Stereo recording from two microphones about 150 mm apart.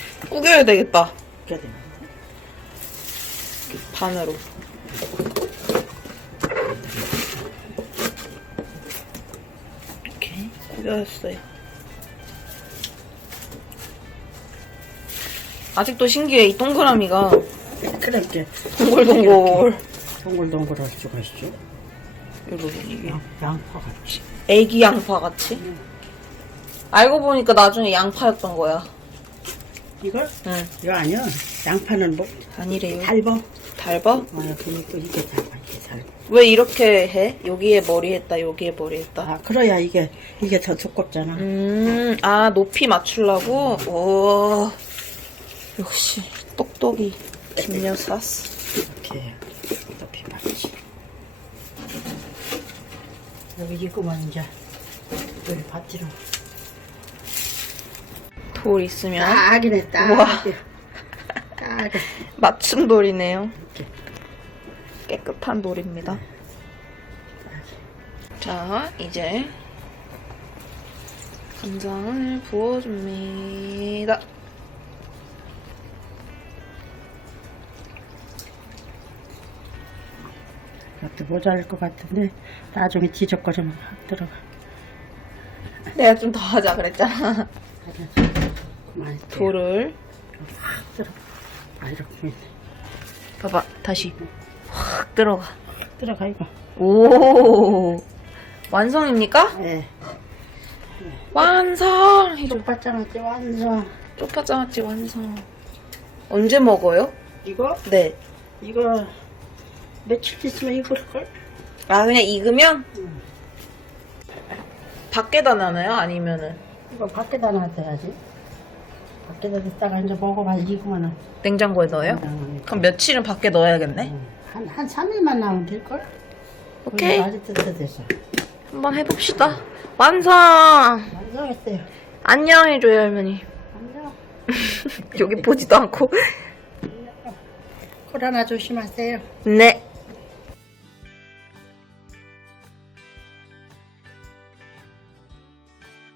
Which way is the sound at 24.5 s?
5° right (ahead or behind).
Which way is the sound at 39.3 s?
75° right (ahead or behind).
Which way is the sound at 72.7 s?
30° right (ahead or behind).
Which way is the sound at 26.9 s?
10° right (ahead or behind).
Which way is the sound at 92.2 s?
90° right.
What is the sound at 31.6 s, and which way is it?
Speech, 80° right.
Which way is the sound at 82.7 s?
90° right.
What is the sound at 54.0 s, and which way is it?
Speech, 10° right (ahead or behind).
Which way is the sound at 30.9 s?
90° right.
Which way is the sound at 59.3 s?
90° right.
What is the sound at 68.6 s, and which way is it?
Speech, 15° right (ahead or behind).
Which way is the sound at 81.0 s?
90° right.